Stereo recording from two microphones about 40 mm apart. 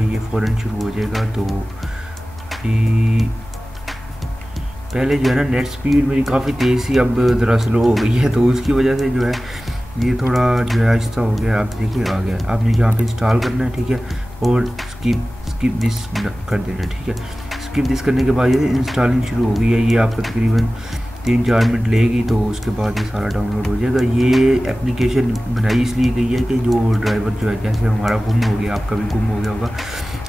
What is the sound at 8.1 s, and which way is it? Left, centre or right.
Music, centre.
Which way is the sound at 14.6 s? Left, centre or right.
Centre.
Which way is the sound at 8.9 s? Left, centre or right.
Centre.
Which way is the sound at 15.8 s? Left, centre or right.
Centre.